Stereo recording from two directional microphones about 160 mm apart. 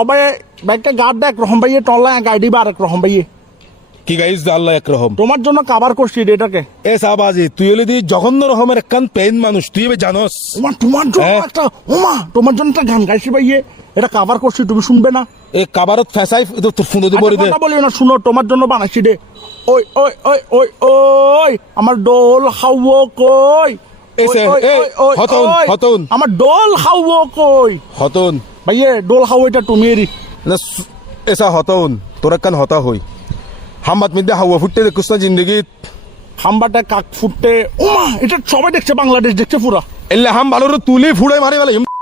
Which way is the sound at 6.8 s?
45° left (ahead or behind).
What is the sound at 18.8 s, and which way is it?
A man's voice, 40° right (ahead or behind).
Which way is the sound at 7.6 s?
40° left (ahead or behind).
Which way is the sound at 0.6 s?
30° right (ahead or behind).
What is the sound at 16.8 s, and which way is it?
Speech, 40° left (ahead or behind).